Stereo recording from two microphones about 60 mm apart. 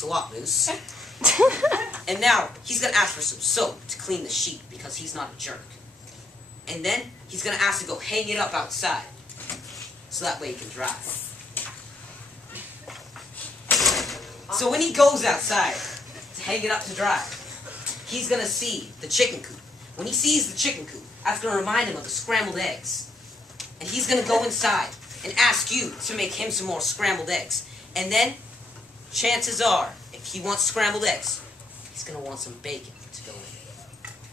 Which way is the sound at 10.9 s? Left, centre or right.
Left.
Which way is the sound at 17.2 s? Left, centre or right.
Centre.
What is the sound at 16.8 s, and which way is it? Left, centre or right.
Speech, centre.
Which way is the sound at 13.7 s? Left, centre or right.
Centre.